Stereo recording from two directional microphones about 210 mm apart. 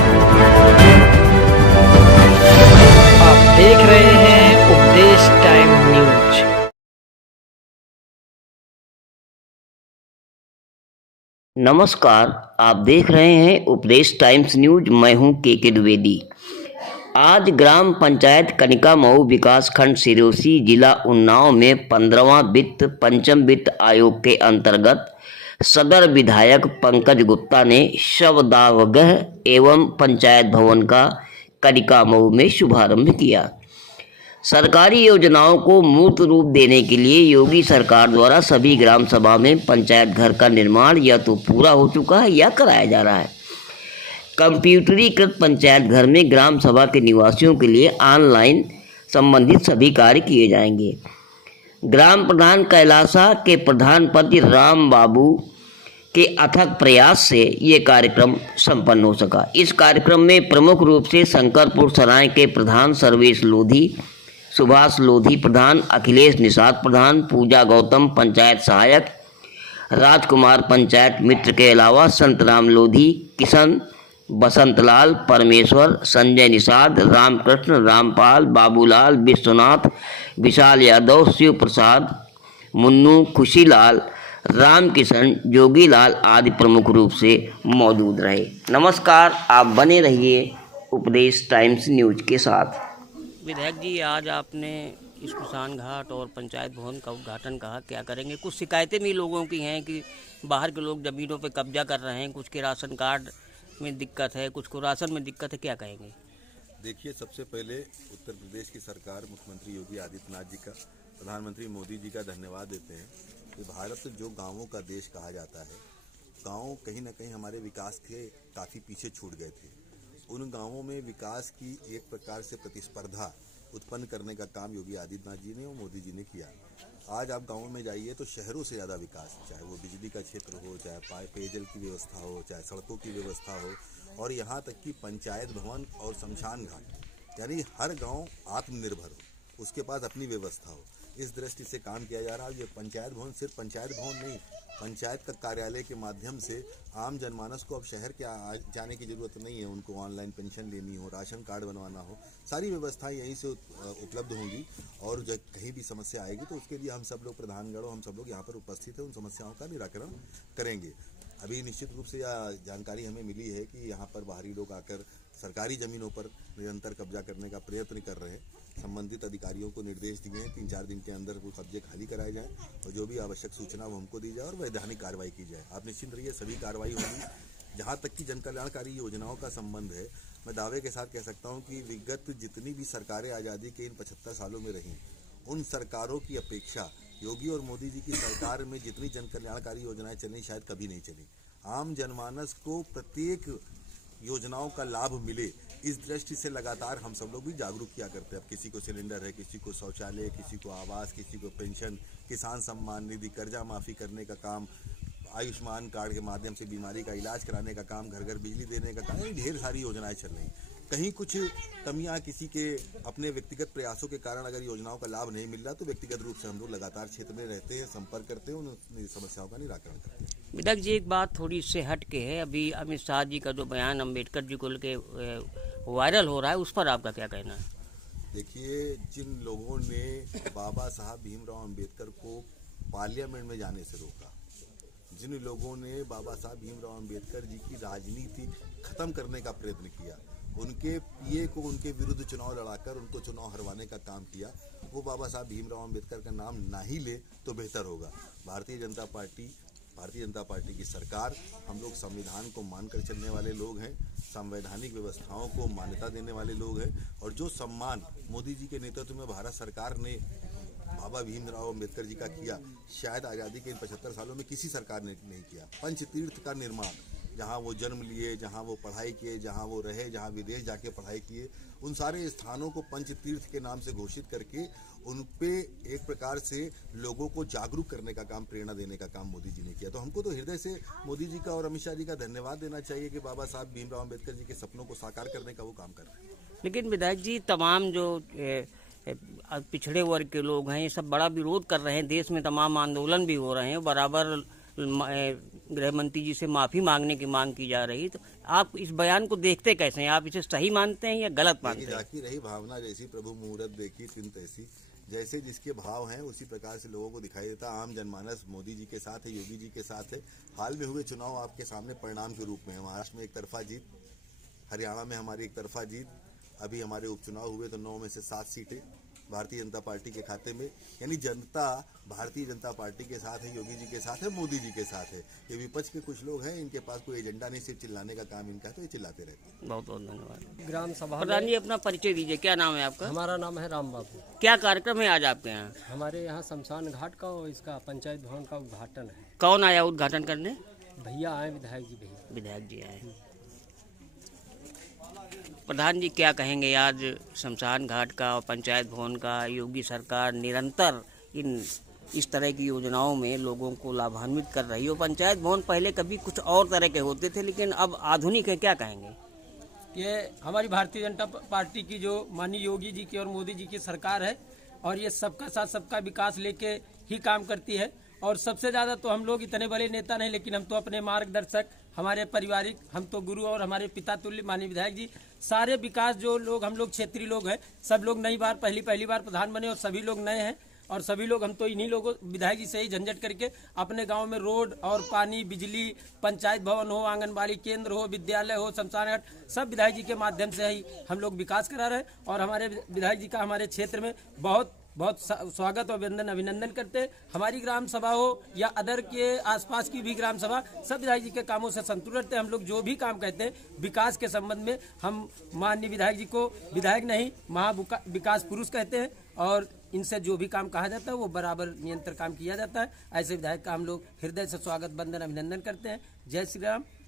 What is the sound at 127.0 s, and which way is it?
Speech, 15° left (ahead or behind).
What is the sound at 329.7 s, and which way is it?
Speech, 5° right (ahead or behind).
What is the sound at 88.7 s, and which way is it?
A man's voice, centre (ahead or behind).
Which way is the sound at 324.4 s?
35° left (ahead or behind).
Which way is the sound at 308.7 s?
35° left (ahead or behind).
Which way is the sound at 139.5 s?
15° left (ahead or behind).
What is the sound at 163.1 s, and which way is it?
Speech, 35° left (ahead or behind).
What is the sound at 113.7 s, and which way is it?
Speech, 15° left (ahead or behind).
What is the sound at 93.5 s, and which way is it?
A man's voice, centre (ahead or behind).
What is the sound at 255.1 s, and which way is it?
A man's voice, 15° left (ahead or behind).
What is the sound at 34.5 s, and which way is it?
A man's voice, 40° left (ahead or behind).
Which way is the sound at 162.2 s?
15° left (ahead or behind).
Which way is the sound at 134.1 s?
10° left (ahead or behind).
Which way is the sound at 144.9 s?
15° left (ahead or behind).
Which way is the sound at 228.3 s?
15° left (ahead or behind).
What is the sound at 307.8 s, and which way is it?
Speech, 15° left (ahead or behind).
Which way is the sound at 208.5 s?
15° left (ahead or behind).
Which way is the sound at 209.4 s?
10° left (ahead or behind).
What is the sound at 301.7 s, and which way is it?
Speech, 20° left (ahead or behind).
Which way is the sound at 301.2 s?
10° right (ahead or behind).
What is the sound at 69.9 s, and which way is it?
A man's voice, 45° left (ahead or behind).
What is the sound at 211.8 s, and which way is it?
Speech, 10° left (ahead or behind).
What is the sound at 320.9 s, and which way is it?
Speech, 35° left (ahead or behind).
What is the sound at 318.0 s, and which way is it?
Speech, 40° left (ahead or behind).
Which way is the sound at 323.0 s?
35° left (ahead or behind).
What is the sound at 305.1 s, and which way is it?
Speech, 20° left (ahead or behind).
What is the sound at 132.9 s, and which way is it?
Speech, 30° left (ahead or behind).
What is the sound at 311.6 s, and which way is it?
Speech, 40° left (ahead or behind).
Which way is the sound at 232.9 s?
15° left (ahead or behind).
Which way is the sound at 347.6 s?
10° right (ahead or behind).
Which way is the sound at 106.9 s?
10° left (ahead or behind).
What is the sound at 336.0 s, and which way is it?
Speech, centre (ahead or behind).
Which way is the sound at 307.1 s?
40° left (ahead or behind).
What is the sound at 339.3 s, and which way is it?
Speech, 10° right (ahead or behind).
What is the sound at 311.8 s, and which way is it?
Speech, 25° left (ahead or behind).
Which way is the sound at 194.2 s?
10° left (ahead or behind).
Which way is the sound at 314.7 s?
20° left (ahead or behind).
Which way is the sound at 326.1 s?
35° left (ahead or behind).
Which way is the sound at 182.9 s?
15° left (ahead or behind).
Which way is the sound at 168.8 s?
15° left (ahead or behind).